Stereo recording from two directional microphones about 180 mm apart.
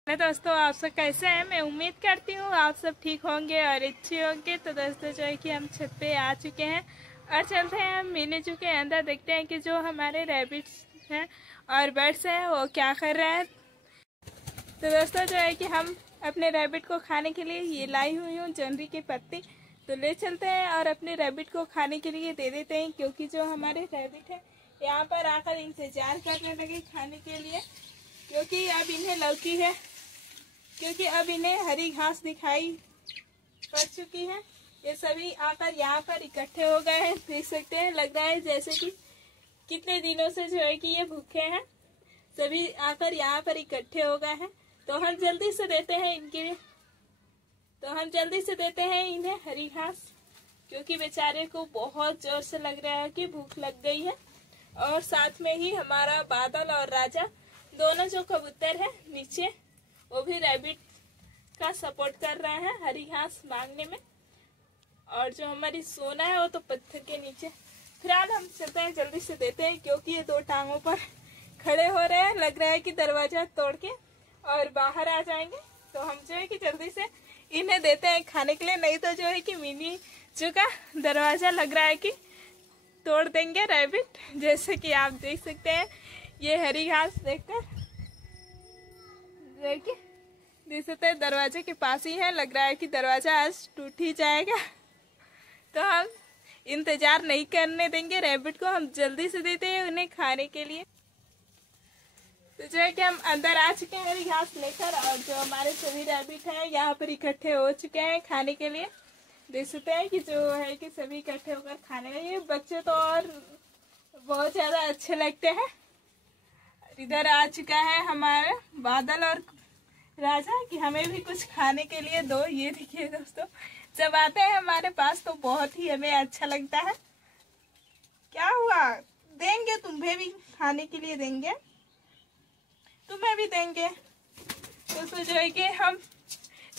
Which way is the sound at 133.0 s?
5° left (ahead or behind).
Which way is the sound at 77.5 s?
Centre (ahead or behind).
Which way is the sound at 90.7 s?
10° left (ahead or behind).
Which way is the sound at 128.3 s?
Centre (ahead or behind).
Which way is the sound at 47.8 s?
20° left (ahead or behind).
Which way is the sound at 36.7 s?
25° left (ahead or behind).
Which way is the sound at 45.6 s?
20° left (ahead or behind).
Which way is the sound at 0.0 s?
Centre (ahead or behind).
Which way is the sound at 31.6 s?
25° left (ahead or behind).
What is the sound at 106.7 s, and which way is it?
A woman's voice, 15° left (ahead or behind).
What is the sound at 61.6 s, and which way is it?
A woman's voice, 25° left (ahead or behind).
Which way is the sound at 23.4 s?
30° left (ahead or behind).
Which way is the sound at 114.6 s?
Centre (ahead or behind).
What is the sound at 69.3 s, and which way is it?
A woman's voice, 20° left (ahead or behind).